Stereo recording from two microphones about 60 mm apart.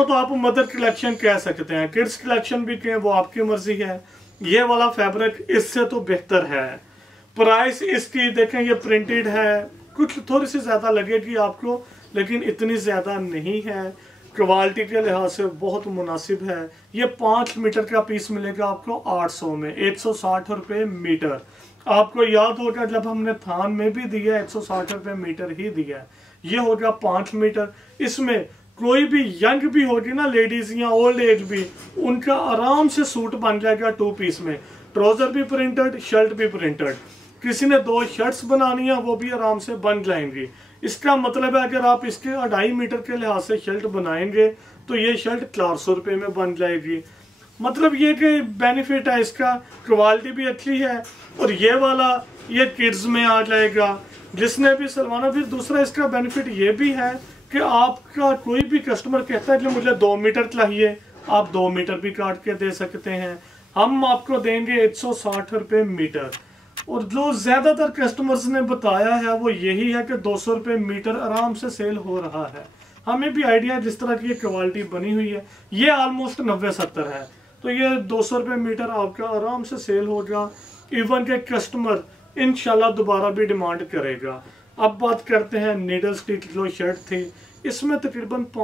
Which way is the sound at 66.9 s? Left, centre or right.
Centre.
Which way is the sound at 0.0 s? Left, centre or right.
Centre.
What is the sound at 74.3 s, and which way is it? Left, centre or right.
Speech, centre.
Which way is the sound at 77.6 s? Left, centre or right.
Centre.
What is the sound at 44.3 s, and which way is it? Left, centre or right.
A man's voice, centre.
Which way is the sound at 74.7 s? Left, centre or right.
Centre.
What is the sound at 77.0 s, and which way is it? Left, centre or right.
Speech, centre.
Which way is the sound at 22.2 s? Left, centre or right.
Centre.